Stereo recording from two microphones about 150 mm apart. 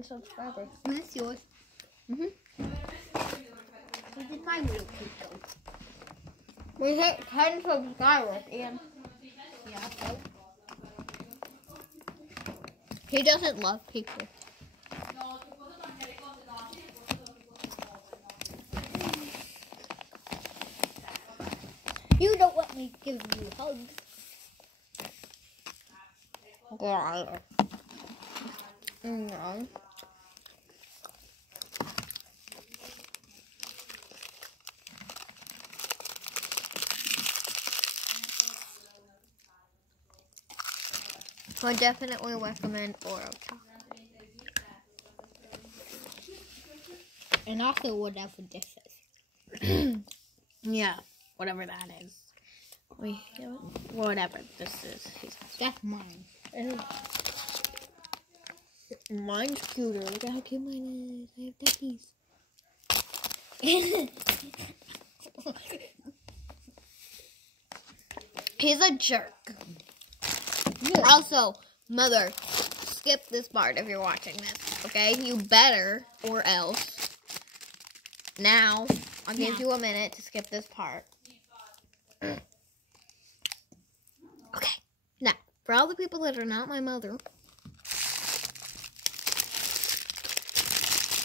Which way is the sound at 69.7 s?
10° left (ahead or behind).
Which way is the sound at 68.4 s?
30° right (ahead or behind).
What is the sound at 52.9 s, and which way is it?
Speech, 35° right (ahead or behind).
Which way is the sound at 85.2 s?
25° right (ahead or behind).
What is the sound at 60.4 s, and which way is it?
Speech, 30° right (ahead or behind).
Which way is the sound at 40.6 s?
25° left (ahead or behind).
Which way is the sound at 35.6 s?
10° left (ahead or behind).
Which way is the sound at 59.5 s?
30° left (ahead or behind).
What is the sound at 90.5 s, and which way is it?
Crumpling, 10° right (ahead or behind).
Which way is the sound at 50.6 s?
30° right (ahead or behind).